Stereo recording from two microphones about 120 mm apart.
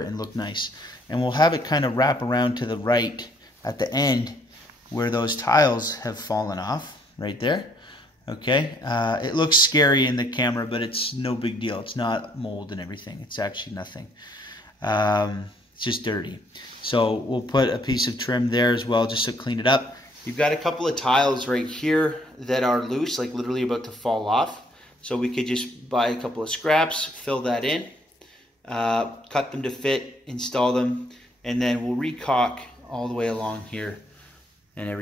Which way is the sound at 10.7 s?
50° left (ahead or behind).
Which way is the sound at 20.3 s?
5° left (ahead or behind).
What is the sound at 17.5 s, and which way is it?
Speech, 40° left (ahead or behind).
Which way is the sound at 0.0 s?
35° left (ahead or behind).